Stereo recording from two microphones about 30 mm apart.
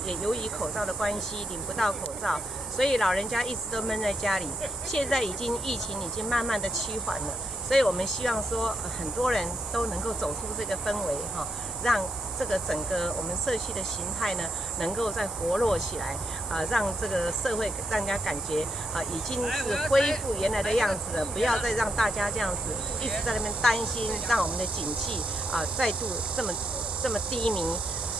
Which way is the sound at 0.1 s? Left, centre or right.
Centre.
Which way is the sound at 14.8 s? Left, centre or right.
Centre.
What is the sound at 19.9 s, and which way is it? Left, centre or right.
Speech, centre.